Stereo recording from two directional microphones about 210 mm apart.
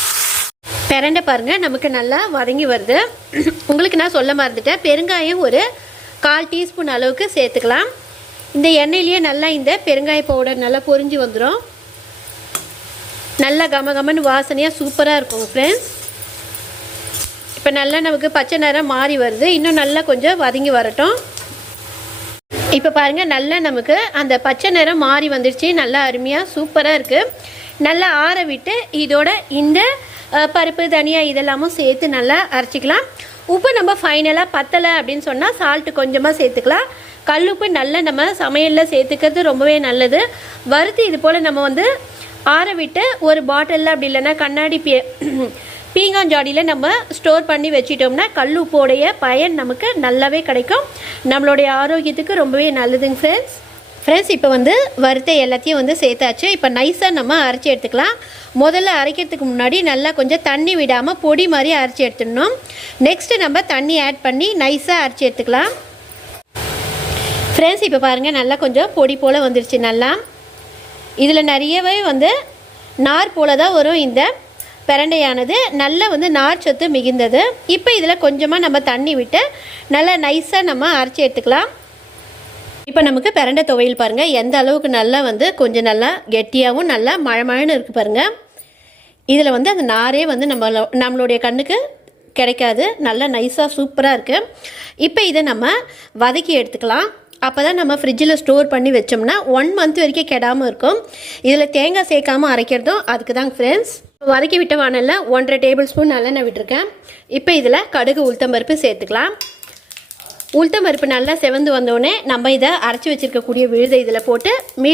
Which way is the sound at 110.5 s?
5° right (ahead or behind).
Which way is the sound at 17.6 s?
Centre (ahead or behind).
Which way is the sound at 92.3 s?
5° left (ahead or behind).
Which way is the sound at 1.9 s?
15° right (ahead or behind).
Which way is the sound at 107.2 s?
5° right (ahead or behind).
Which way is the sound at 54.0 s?
Centre (ahead or behind).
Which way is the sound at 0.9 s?
Centre (ahead or behind).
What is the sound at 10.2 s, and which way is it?
Speech, 25° right (ahead or behind).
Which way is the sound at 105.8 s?
20° right (ahead or behind).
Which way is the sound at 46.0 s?
Centre (ahead or behind).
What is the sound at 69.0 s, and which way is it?
A woman's voice, centre (ahead or behind).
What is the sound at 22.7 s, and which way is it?
A woman's voice, centre (ahead or behind).